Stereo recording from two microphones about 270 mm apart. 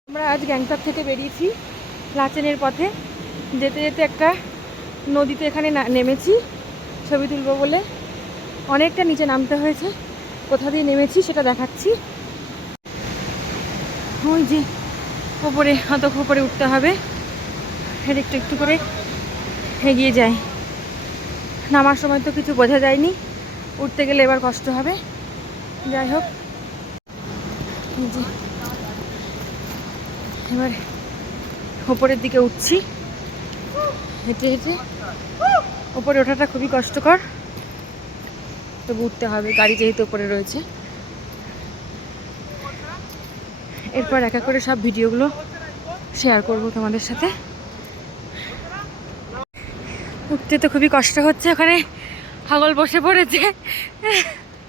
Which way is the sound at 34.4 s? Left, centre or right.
Centre.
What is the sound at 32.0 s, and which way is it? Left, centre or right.
Speech, centre.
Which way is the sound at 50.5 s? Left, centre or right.
Centre.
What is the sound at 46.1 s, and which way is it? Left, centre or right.
Speech, centre.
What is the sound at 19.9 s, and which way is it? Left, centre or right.
Speech, centre.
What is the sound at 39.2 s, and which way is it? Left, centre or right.
Speech, centre.